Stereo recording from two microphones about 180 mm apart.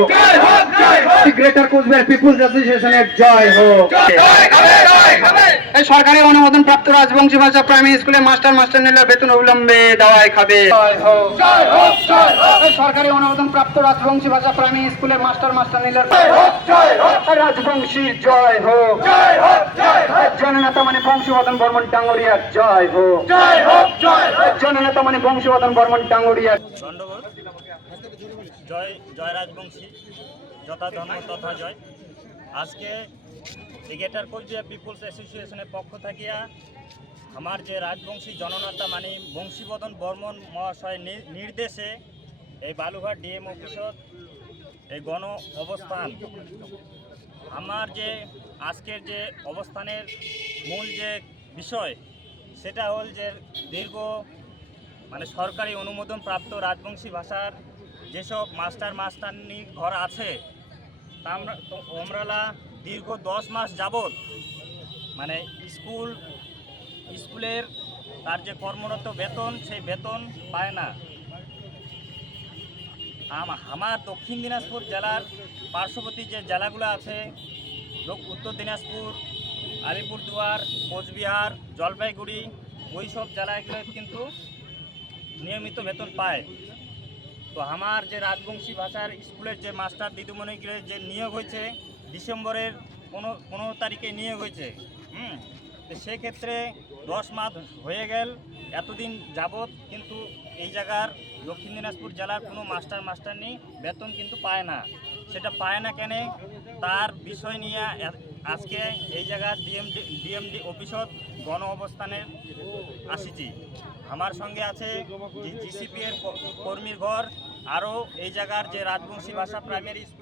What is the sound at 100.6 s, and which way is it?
Speech, 15° right (ahead or behind).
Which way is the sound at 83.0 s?
20° right (ahead or behind).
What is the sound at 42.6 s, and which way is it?
Speech, 25° right (ahead or behind).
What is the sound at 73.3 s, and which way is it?
Speech, 10° right (ahead or behind).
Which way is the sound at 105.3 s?
15° right (ahead or behind).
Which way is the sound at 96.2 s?
15° right (ahead or behind).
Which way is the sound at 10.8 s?
40° right (ahead or behind).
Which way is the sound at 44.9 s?
15° right (ahead or behind).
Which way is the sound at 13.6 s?
40° right (ahead or behind).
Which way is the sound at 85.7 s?
25° right (ahead or behind).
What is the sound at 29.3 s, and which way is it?
A man's voice, 35° right (ahead or behind).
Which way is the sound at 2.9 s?
65° right (ahead or behind).